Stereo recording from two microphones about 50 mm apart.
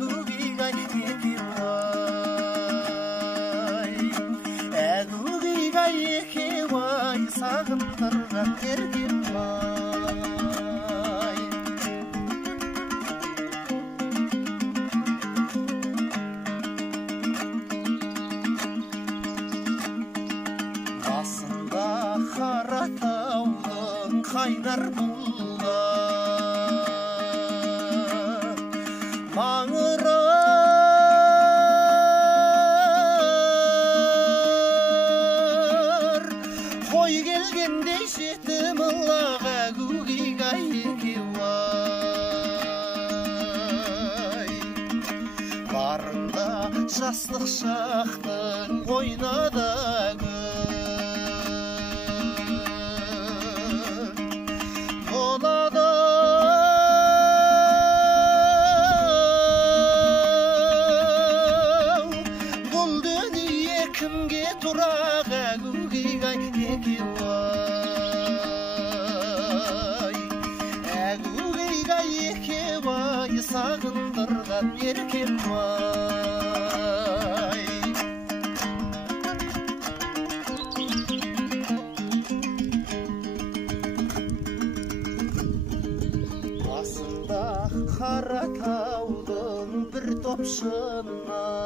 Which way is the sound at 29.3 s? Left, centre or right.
Centre.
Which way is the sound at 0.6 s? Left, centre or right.
Left.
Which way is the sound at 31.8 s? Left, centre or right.
Left.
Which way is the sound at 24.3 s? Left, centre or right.
Centre.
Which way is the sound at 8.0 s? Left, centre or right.
Left.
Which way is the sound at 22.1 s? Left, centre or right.
Centre.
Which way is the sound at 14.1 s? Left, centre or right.
Left.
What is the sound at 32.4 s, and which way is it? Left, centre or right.
Music, centre.